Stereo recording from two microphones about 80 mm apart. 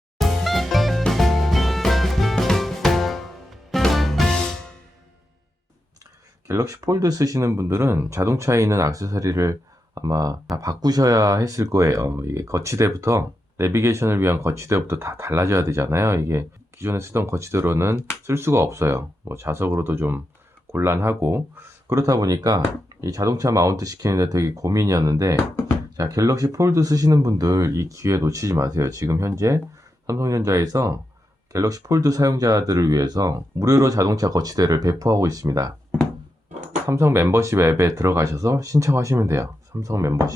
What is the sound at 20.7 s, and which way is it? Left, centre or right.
Speech, right.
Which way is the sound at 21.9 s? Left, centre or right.
Right.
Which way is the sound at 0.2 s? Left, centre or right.
Centre.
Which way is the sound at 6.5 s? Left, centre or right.
Right.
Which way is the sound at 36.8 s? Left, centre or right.
Right.